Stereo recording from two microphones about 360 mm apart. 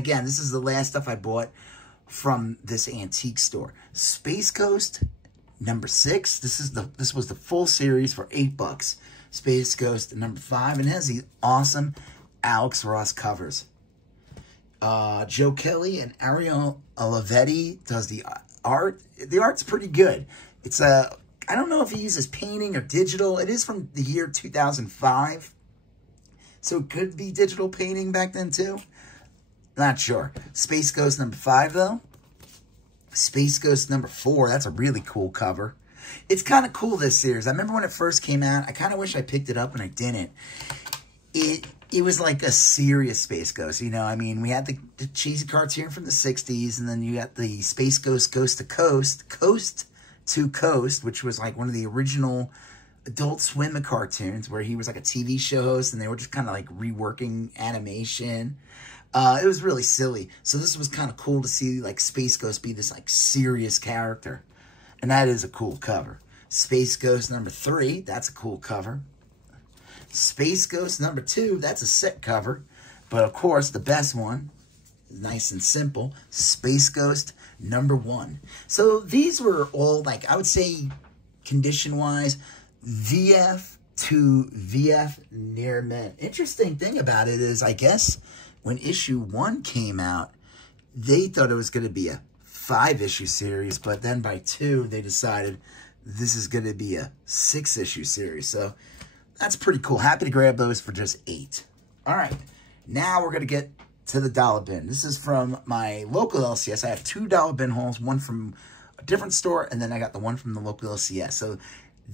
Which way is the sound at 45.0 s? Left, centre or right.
Centre.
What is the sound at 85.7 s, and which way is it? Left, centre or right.
Speech, left.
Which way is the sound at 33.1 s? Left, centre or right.
Centre.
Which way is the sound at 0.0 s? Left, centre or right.
Centre.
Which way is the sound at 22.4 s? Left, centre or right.
Centre.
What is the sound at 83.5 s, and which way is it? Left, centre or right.
Speech, left.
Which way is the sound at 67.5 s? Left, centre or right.
Centre.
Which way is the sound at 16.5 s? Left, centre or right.
Centre.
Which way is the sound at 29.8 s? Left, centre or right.
Centre.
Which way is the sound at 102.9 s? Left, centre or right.
Centre.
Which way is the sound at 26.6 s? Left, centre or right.
Centre.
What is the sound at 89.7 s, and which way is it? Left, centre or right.
Speech, centre.